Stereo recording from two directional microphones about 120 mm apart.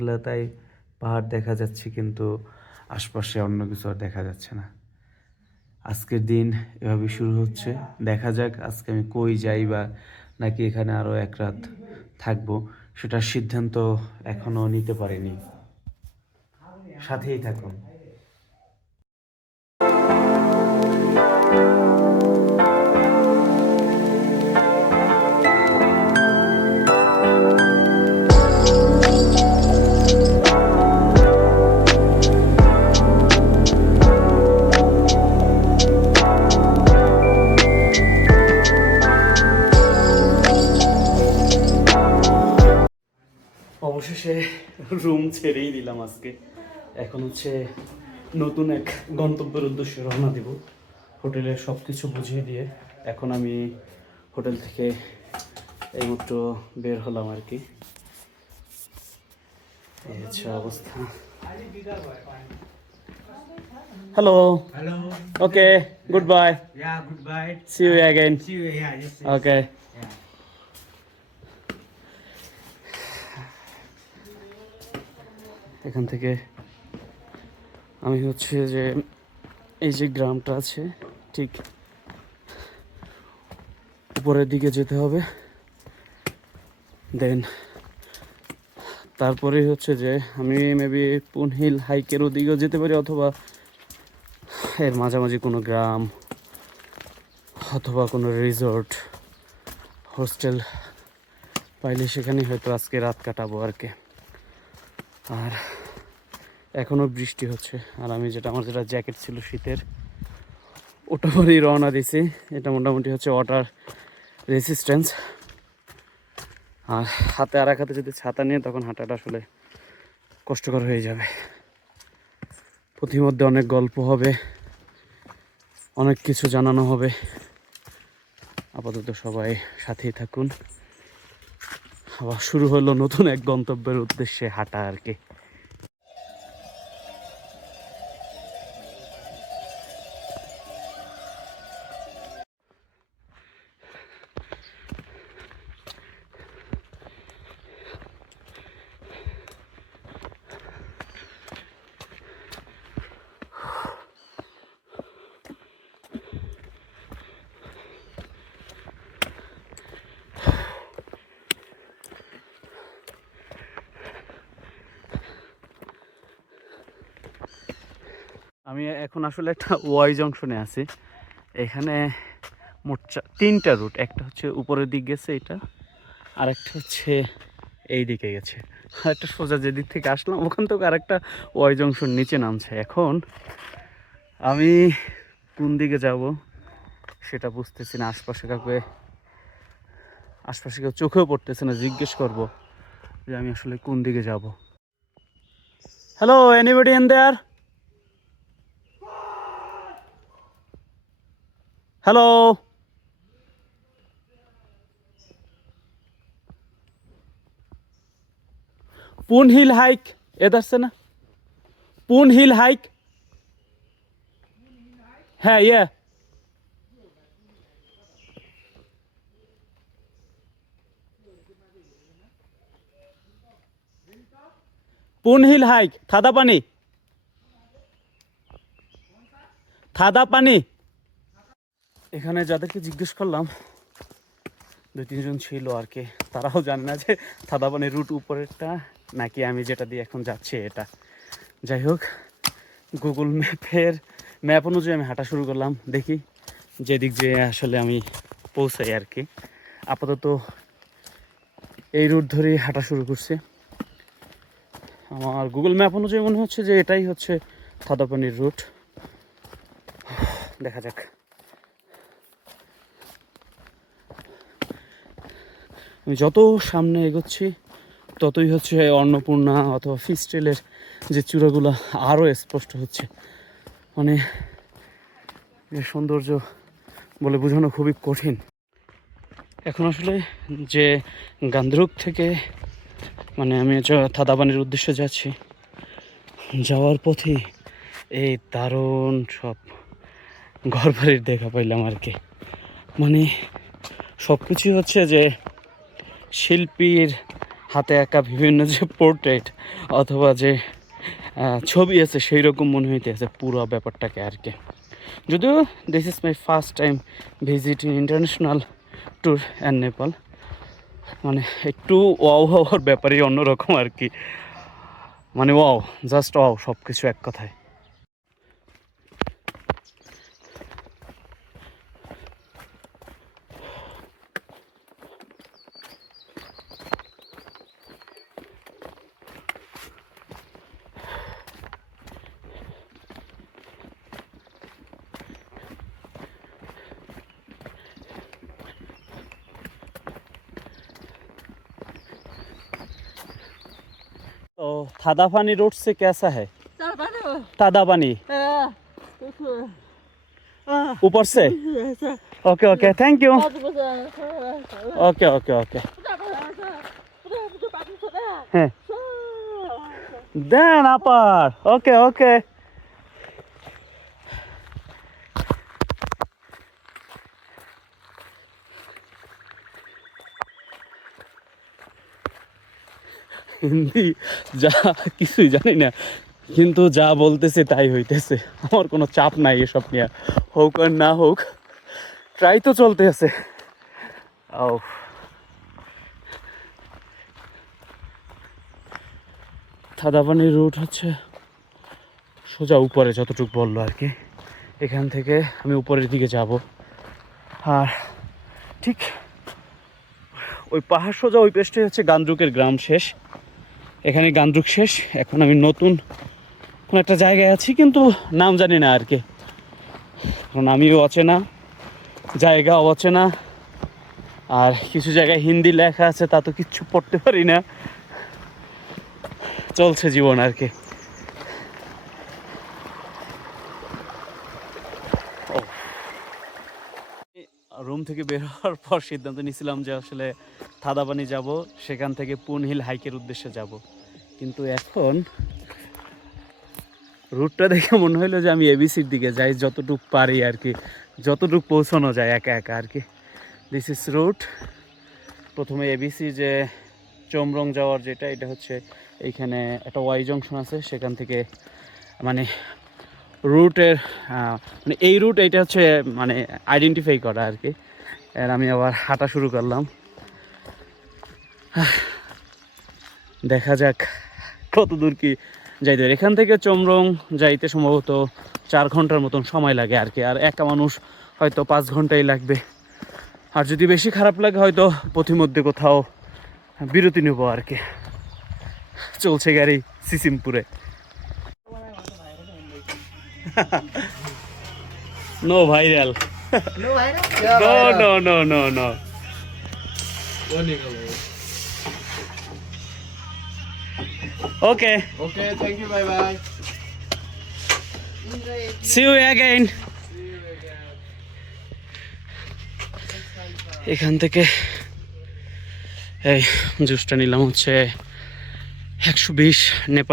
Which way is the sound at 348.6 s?
35° left (ahead or behind).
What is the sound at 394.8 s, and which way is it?
Speech, 25° left (ahead or behind).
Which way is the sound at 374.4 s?
45° left (ahead or behind).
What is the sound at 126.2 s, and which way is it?
Speech, 35° right (ahead or behind).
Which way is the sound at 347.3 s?
30° left (ahead or behind).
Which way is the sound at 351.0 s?
35° left (ahead or behind).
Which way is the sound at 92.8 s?
35° right (ahead or behind).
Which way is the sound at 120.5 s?
30° right (ahead or behind).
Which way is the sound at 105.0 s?
25° right (ahead or behind).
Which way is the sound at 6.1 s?
20° left (ahead or behind).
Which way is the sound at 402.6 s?
75° left (ahead or behind).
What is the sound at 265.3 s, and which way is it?
Speech, 45° right (ahead or behind).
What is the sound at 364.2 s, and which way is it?
Horse, 45° left (ahead or behind).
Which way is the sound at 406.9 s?
65° left (ahead or behind).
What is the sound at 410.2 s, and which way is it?
Speech, 60° left (ahead or behind).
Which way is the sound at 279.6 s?
40° left (ahead or behind).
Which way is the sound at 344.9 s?
35° left (ahead or behind).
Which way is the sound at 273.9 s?
35° right (ahead or behind).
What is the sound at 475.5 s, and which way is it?
Speech, 20° right (ahead or behind).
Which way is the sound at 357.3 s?
40° right (ahead or behind).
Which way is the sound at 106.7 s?
30° right (ahead or behind).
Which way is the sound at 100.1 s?
35° right (ahead or behind).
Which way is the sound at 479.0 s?
35° right (ahead or behind).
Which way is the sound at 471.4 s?
30° right (ahead or behind).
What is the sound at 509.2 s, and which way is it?
Speech, 35° left (ahead or behind).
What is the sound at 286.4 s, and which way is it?
Speech, 80° left.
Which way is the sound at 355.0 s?
40° left (ahead or behind).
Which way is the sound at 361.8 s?
25° left (ahead or behind).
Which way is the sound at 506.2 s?
25° left (ahead or behind).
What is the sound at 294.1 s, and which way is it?
Speech, 85° left.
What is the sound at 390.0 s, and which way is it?
Speech, 45° left (ahead or behind).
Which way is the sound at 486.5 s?
30° left (ahead or behind).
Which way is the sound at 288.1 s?
25° left (ahead or behind).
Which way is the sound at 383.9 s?
25° left (ahead or behind).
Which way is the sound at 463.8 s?
35° right (ahead or behind).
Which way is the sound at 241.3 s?
15° left (ahead or behind).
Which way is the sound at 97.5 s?
35° right (ahead or behind).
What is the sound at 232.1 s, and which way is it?
Speech, 25° left (ahead or behind).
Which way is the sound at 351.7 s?
55° left (ahead or behind).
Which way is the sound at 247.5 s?
90° left.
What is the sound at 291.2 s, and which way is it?
Speech, 70° left (ahead or behind).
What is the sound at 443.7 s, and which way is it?
Speech, 40° right (ahead or behind).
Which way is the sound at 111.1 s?
35° right (ahead or behind).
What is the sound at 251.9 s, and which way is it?
Speech, 30° right (ahead or behind).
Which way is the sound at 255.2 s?
30° right (ahead or behind).